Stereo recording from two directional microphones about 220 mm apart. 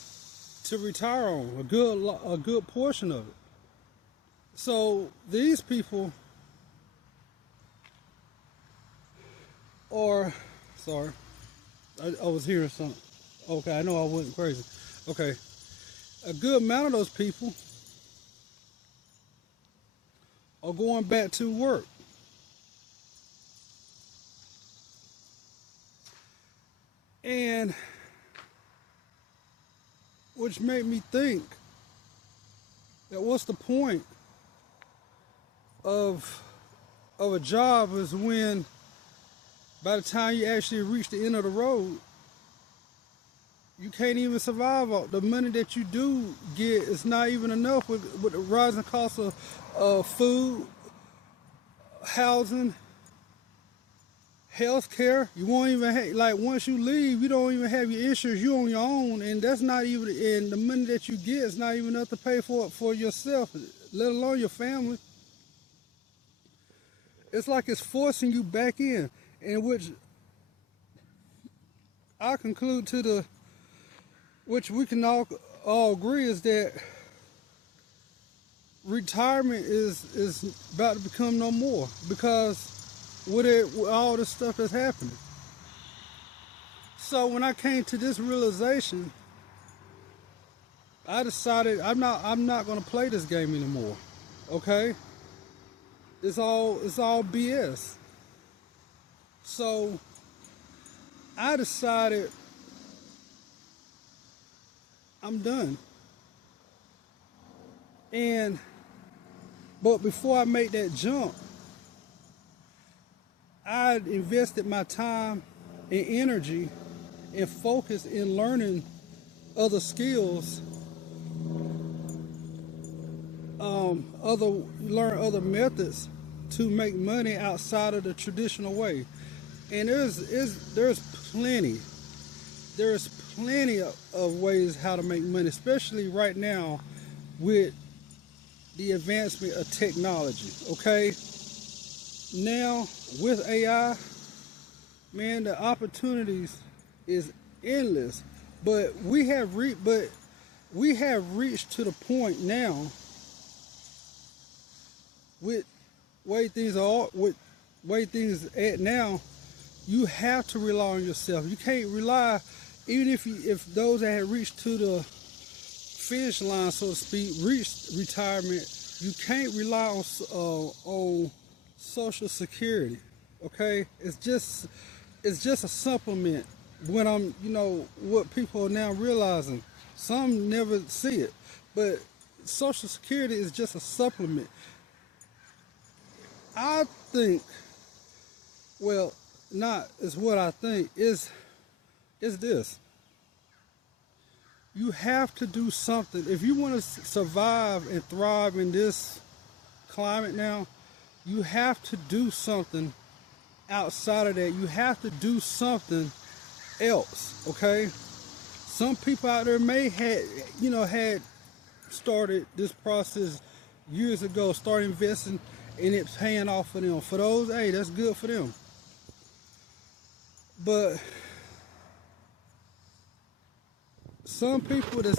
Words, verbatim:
to retire on, a good a good portion of it. So these people are, sorry, I, I was hearing something. Okay, I know I wasn't crazy. Okay, a good amount of those people are going back to work. And which made me think that what's the point of of a job is when by the time you actually reach the end of the road, you can't even survive off the money that you do get. Is not even enough with, with the rising cost of uh, food, housing, health care. You won't even have, like, once you leave, you don't even have your insurance. You on your own, and that's not even, and the money that you get is not even enough to pay for it for yourself, let alone your family. It's like it's forcing you back in, in which I conclude to the, which we can all all agree is that retirement is is about to become no more, because with it, with all the stuff that's happening. So when I came to this realization, I decided I'm not I'm not gonna play this game anymore. Okay? It's all it's all B S. So I decided I'm done. And but before I make that jump, I invested my time and energy and focus in learning other skills, um, other learn other methods to make money outside of the traditional way. And there's is there's plenty, there's plenty of, of ways how to make money, especially right now with the advancement of technology. Okay, now with A I, man, the opportunities is endless. But we have re but we have reached to the point now with way things are with way things at now. You have to rely on yourself. You can't rely, even if you, if those that have reached to the finish line, so to speak, reached retirement, you can't rely on uh, on Social Security. Okay, it's just it's just a supplement. When I'm, you know, what people are now realizing, some never see it, but Social Security is just a supplement. I think, well, not is what I think is is this. You have to do something if you want to survive and thrive in this climate now. You have to do something outside of that. You have to do something else. Okay, some people out there may had you know had started this process years ago, start investing, and it's paying off for them. For those, hey, that's good for them. But some people that's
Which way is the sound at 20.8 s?
20° left (ahead or behind).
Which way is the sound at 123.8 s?
20° left (ahead or behind).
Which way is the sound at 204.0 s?
20° left (ahead or behind).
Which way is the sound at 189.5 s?
20° left (ahead or behind).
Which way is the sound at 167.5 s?
15° left (ahead or behind).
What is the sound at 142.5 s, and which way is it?
Speech, 15° left (ahead or behind).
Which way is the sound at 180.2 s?
15° left (ahead or behind).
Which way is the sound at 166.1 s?
20° left (ahead or behind).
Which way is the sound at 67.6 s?
15° left (ahead or behind).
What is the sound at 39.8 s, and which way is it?
Speech, 15° left (ahead or behind).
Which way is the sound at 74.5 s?
15° left (ahead or behind).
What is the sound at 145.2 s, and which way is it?
Speech, 15° left (ahead or behind).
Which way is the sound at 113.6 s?
15° left (ahead or behind).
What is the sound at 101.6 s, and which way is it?
Speech, 25° left (ahead or behind).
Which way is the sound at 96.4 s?
10° left (ahead or behind).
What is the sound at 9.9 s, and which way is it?
Speech, 15° left (ahead or behind).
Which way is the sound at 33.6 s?
25° left (ahead or behind).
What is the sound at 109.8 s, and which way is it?
Speech, 20° left (ahead or behind).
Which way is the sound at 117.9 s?
20° left (ahead or behind).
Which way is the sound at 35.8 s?
20° left (ahead or behind).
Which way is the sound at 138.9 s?
15° left (ahead or behind).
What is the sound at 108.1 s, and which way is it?
Speech, 15° left (ahead or behind).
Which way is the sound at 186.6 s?
15° left (ahead or behind).